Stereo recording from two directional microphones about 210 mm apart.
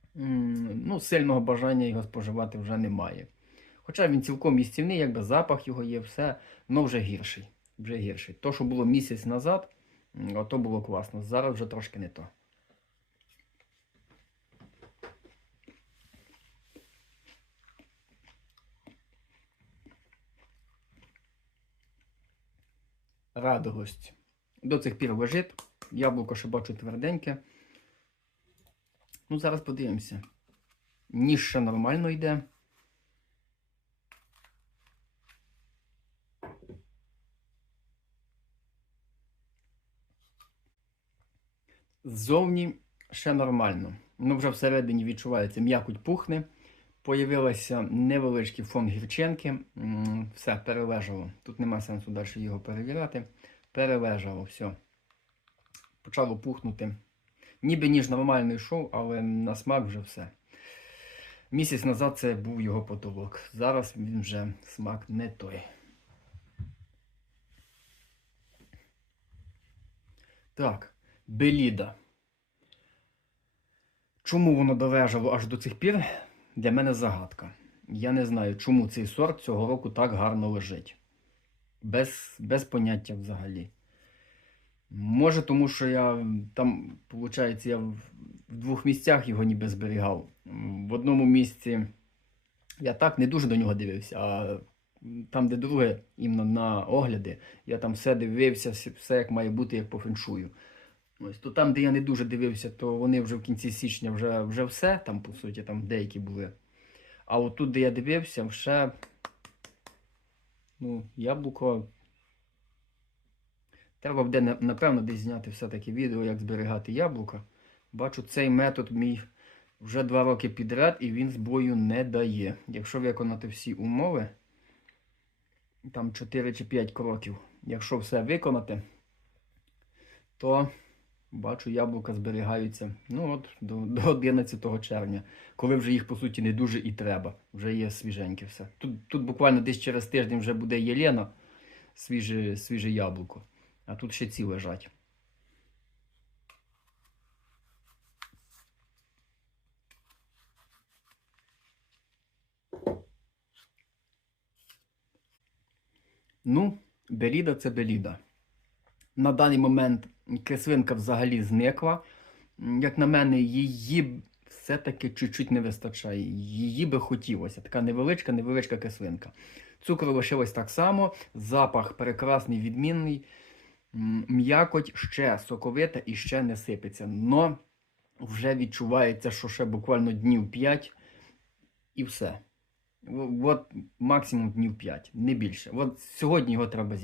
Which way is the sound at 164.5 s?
40° left (ahead or behind).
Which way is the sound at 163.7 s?
40° left (ahead or behind).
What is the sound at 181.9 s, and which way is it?
Speech, 40° left (ahead or behind).